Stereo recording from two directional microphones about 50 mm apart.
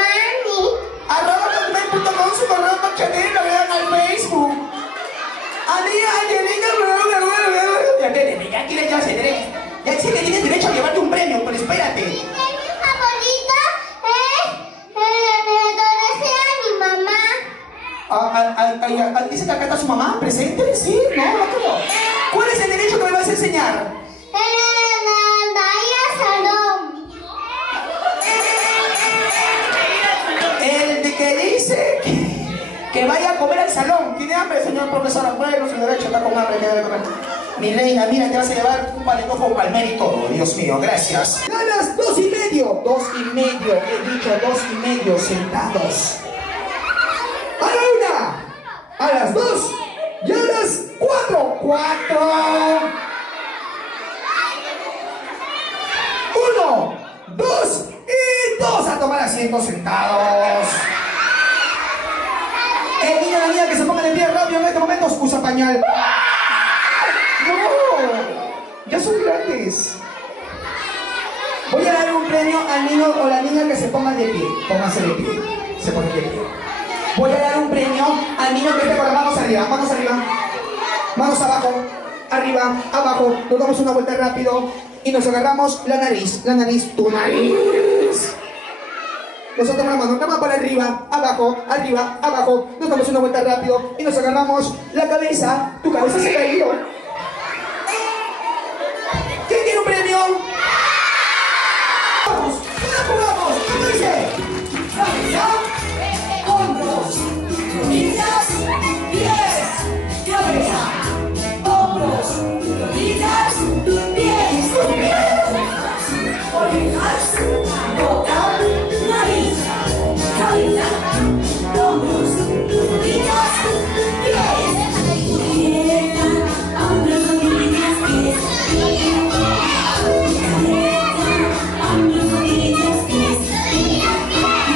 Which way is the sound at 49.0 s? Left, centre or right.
Centre.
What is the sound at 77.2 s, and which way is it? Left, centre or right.
Speech, centre.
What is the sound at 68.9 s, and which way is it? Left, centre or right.
Speech, right.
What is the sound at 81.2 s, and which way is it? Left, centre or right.
Music, centre.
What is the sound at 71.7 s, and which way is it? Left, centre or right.
Speech, right.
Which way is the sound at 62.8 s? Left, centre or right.
Right.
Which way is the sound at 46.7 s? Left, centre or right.
Centre.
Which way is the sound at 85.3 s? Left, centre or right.
Right.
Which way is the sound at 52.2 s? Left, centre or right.
Centre.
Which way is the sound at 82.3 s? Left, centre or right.
Centre.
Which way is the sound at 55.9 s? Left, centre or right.
Right.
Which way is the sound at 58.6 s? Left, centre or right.
Centre.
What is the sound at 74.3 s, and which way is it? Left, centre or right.
Speech, centre.